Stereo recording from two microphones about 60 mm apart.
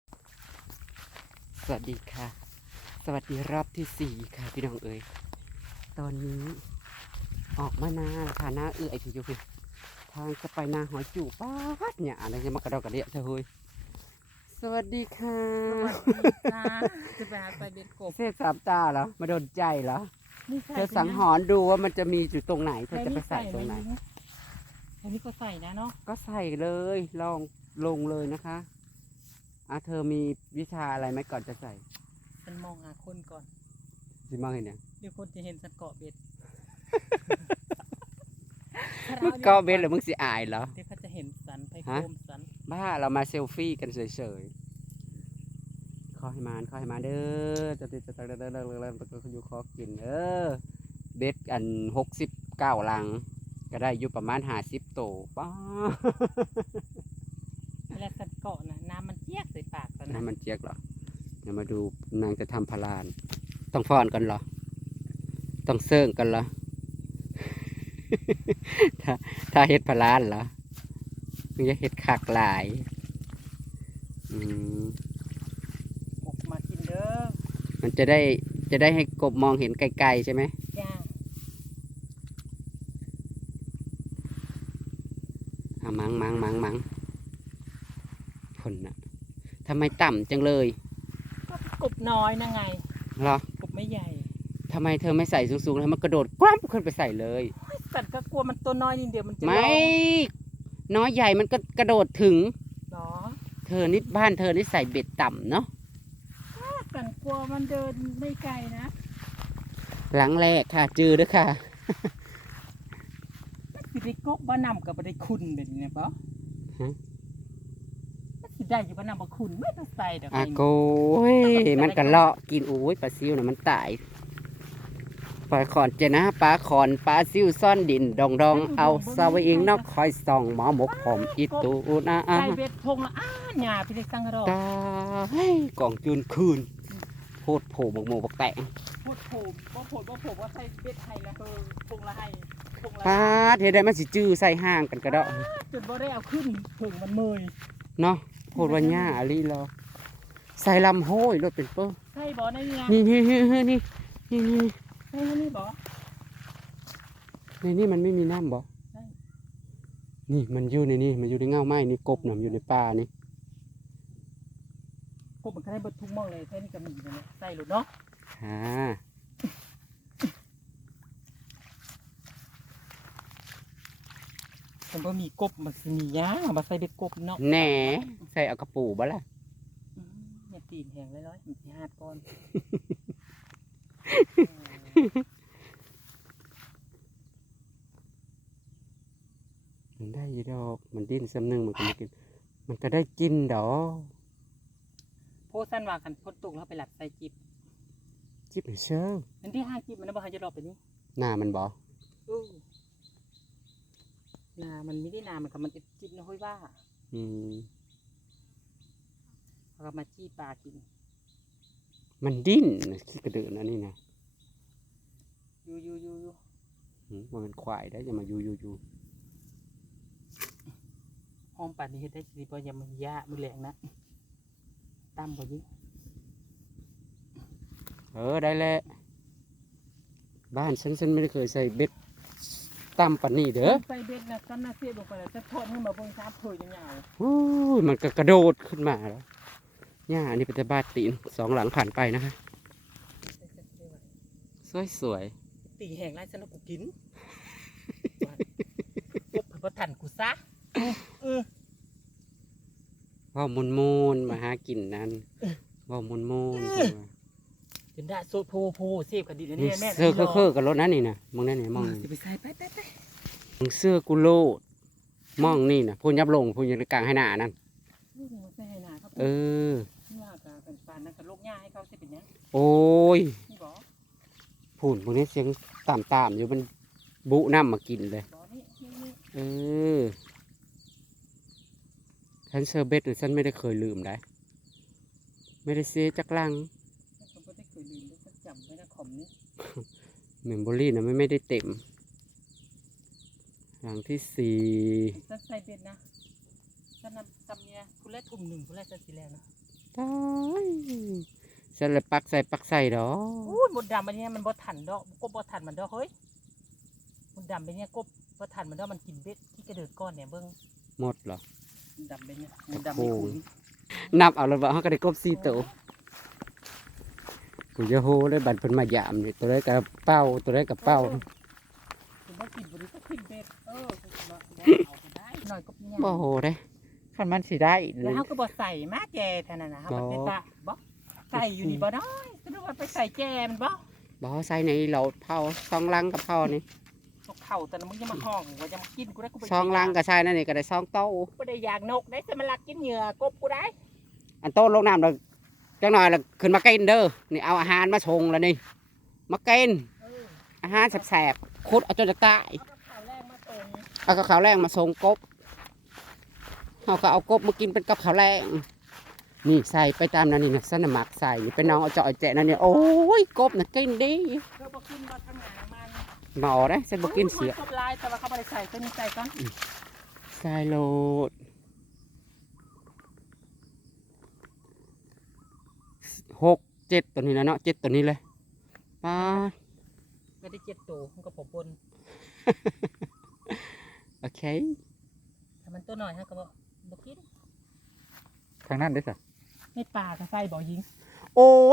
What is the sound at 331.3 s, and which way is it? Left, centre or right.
Speech, right.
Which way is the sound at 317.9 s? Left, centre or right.
Right.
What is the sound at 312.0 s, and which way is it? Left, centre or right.
Speech, centre.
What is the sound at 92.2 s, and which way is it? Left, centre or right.
Speech, right.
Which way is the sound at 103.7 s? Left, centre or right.
Centre.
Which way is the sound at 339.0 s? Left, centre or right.
Right.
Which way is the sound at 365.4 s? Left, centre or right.
Left.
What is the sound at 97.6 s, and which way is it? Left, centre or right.
Speech, right.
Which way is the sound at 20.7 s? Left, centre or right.
Left.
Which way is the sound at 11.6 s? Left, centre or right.
Centre.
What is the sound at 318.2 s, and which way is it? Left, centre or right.
Speech, right.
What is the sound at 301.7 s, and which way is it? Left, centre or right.
Speech, centre.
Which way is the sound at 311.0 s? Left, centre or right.
Right.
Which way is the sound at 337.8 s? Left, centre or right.
Centre.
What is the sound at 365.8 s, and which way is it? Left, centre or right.
Walk, centre.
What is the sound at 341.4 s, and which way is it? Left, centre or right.
Speech, right.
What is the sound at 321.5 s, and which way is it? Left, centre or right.
Clip-clop, left.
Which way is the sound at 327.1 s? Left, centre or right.
Right.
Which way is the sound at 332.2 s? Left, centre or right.
Right.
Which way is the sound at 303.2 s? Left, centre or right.
Centre.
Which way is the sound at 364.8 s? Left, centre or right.
Centre.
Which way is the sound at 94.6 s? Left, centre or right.
Centre.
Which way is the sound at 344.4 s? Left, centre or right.
Left.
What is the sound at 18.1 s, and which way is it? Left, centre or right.
Speech, left.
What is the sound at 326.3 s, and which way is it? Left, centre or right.
Speech, centre.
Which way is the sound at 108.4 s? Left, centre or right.
Right.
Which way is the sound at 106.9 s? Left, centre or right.
Right.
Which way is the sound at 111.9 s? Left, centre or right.
Right.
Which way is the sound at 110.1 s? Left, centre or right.
Right.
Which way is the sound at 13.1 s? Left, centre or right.
Left.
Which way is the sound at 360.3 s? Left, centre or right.
Right.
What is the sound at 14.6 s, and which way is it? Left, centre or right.
Speech, left.